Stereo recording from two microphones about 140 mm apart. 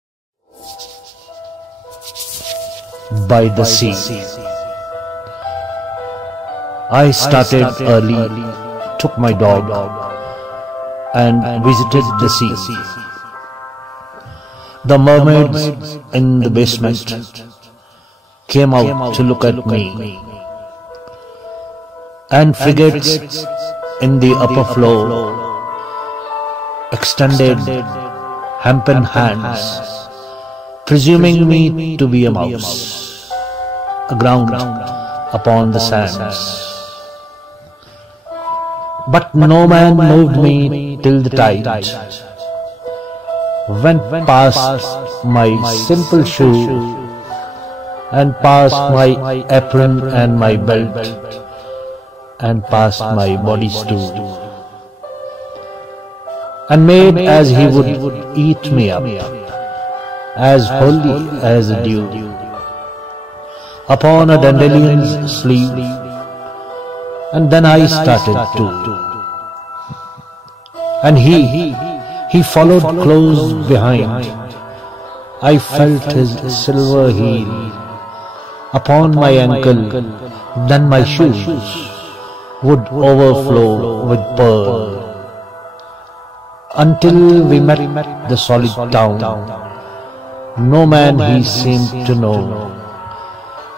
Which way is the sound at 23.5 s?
Centre (ahead or behind).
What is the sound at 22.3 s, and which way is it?
A man's voice, 5° right (ahead or behind).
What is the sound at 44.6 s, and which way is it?
Speech, 50° left (ahead or behind).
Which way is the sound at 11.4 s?
Centre (ahead or behind).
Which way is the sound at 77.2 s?
Centre (ahead or behind).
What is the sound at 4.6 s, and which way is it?
Music, 25° left (ahead or behind).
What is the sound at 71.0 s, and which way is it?
Speech, centre (ahead or behind).